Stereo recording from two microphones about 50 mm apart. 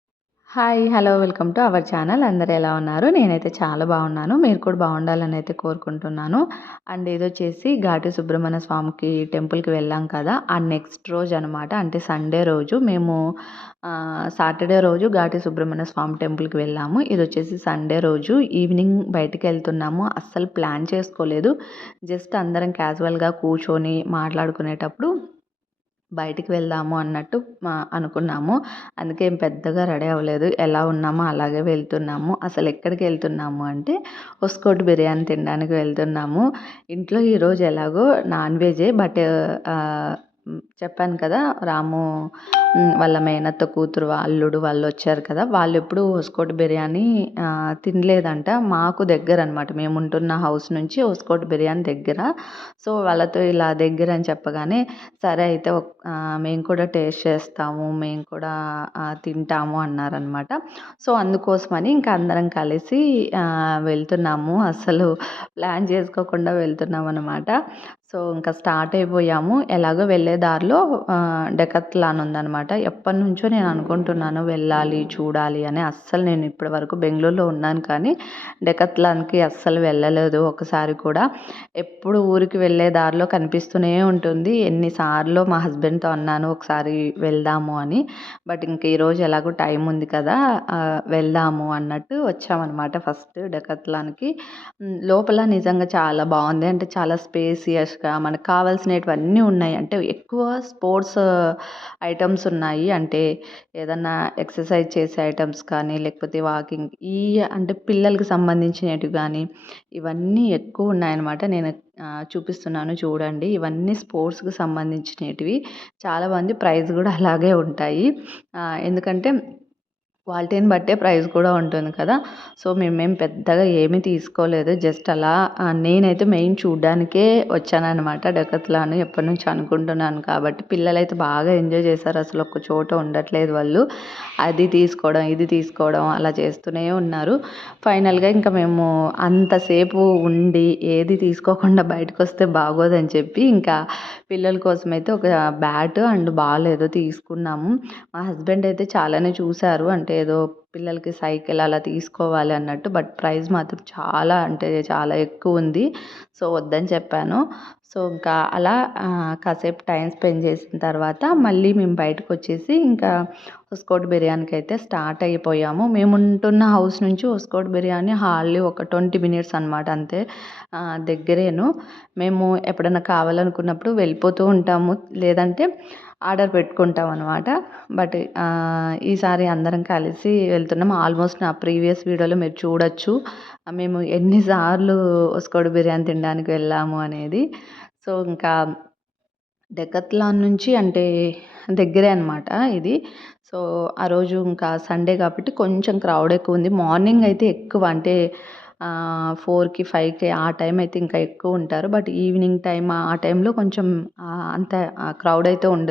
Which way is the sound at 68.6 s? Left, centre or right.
Left.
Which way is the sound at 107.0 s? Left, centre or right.
Left.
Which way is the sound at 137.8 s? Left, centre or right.
Centre.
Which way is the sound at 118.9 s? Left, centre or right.
Centre.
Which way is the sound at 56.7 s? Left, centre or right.
Centre.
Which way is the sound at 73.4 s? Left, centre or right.
Left.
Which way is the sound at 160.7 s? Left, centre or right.
Left.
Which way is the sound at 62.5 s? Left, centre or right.
Left.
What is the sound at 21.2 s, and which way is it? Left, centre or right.
A woman's voice, left.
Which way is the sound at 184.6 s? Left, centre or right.
Left.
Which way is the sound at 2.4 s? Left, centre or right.
Left.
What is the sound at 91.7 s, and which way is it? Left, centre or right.
Speech, left.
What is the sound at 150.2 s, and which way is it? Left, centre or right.
A woman's voice, centre.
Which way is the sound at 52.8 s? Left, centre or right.
Centre.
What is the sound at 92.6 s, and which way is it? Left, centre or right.
Speech, left.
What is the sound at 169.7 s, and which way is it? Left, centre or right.
Speech, left.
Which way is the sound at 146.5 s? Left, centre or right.
Left.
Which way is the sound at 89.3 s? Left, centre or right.
Left.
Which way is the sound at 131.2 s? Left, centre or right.
Left.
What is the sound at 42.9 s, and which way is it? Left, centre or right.
A woman's voice, centre.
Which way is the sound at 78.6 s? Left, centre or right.
Left.